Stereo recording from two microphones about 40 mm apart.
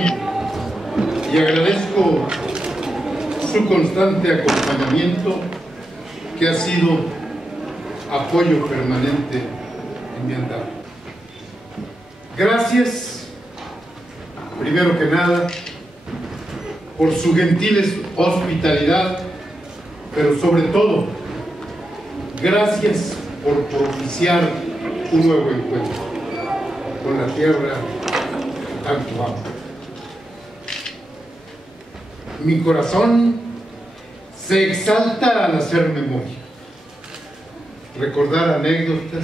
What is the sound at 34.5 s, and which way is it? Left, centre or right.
A man's voice, centre.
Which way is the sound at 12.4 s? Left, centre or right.
Centre.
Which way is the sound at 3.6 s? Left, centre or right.
Centre.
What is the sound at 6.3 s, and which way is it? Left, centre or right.
A man's voice, centre.